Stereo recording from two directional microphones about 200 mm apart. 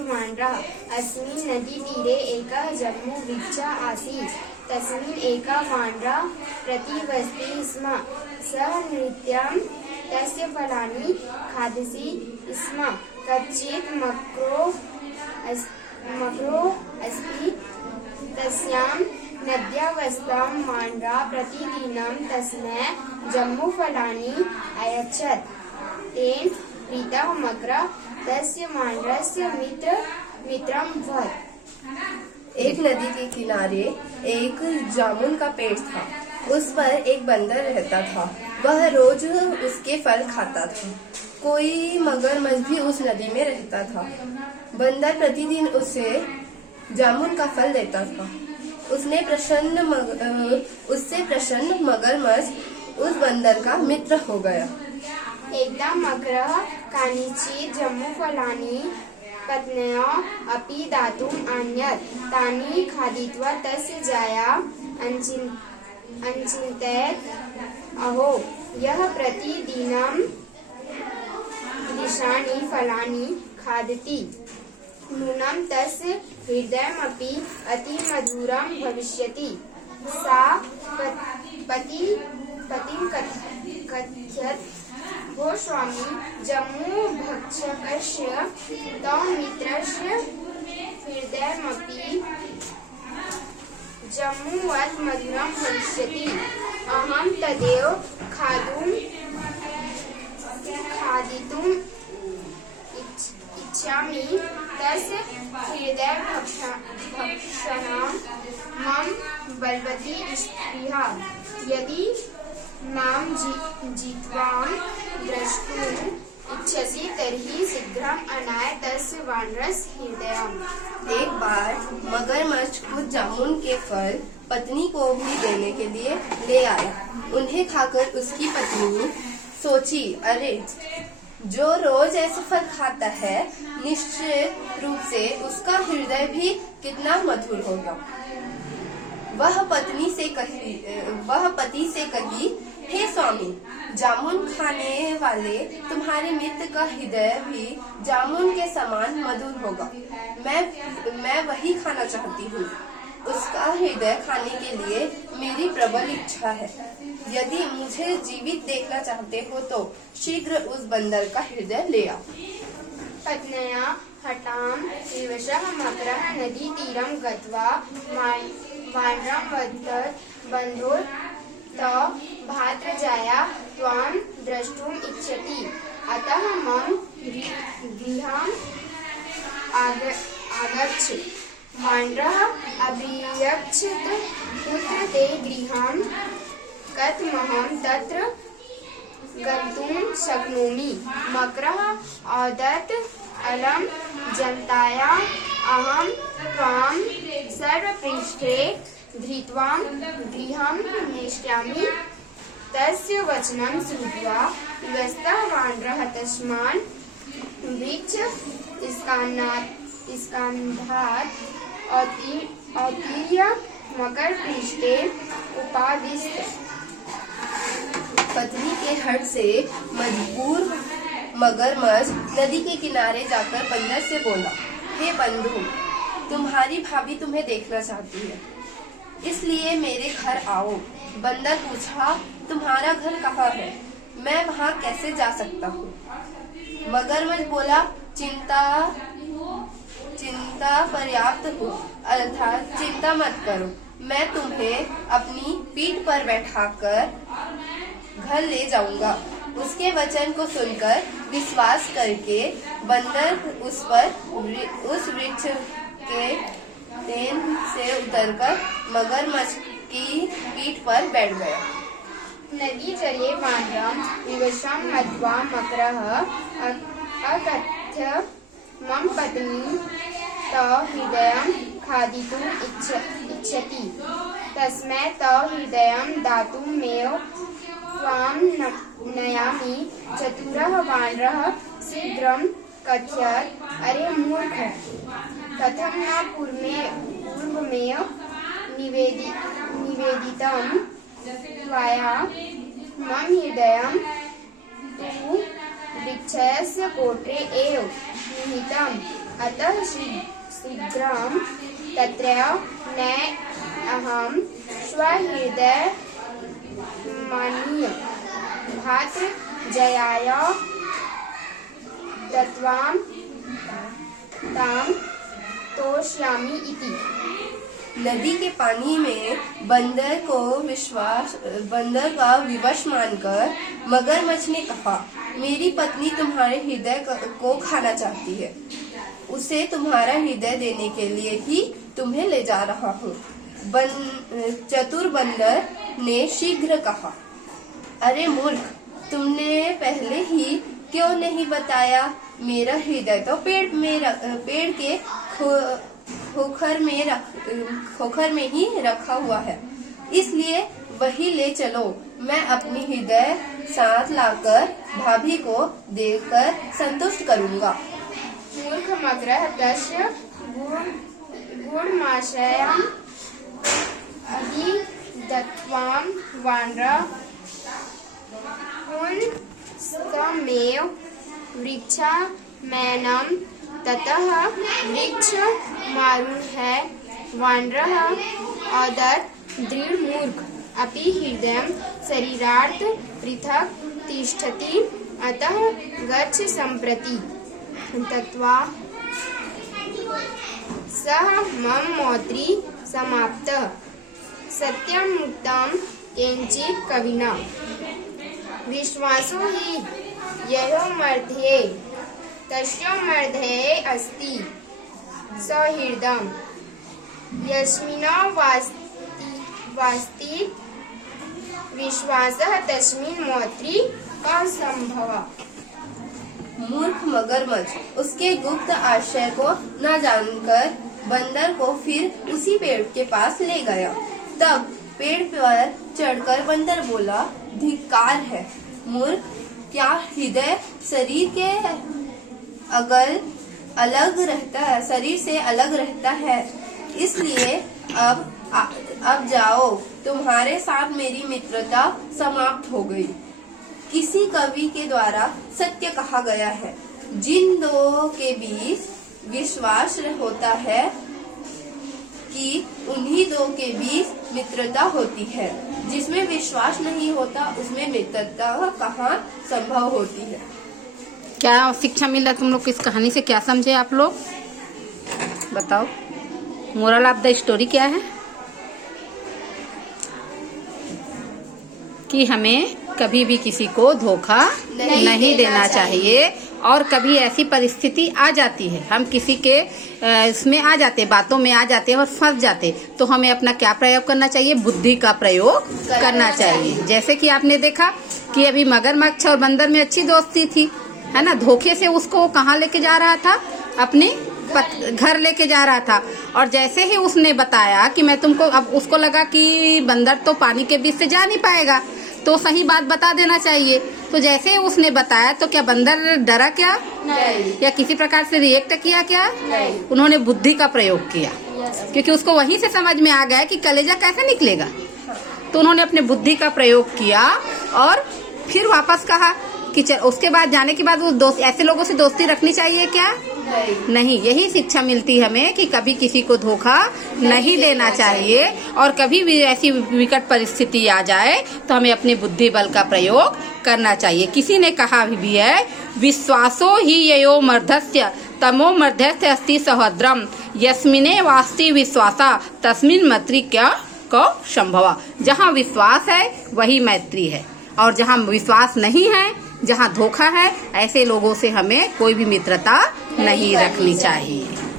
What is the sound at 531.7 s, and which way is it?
A woman's voice, centre (ahead or behind).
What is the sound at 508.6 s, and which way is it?
A woman's voice, 15° left (ahead or behind).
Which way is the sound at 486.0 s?
15° left (ahead or behind).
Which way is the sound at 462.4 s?
20° right (ahead or behind).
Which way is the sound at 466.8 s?
5° left (ahead or behind).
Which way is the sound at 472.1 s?
10° left (ahead or behind).